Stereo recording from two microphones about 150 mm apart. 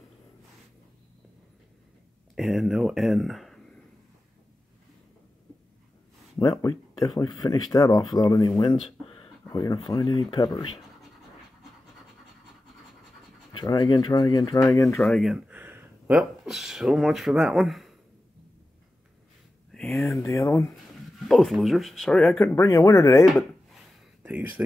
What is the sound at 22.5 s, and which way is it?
Speech, 20° left (ahead or behind).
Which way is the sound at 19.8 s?
Centre (ahead or behind).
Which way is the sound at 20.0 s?
20° left (ahead or behind).